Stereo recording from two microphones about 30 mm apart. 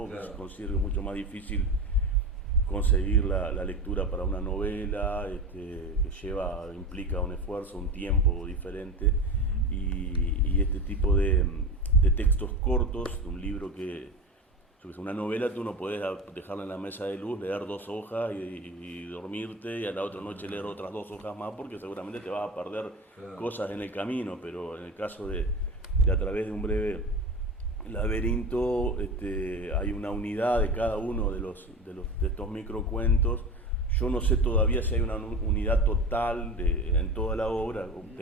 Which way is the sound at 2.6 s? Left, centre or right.
Left.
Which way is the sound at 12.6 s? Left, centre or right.
Left.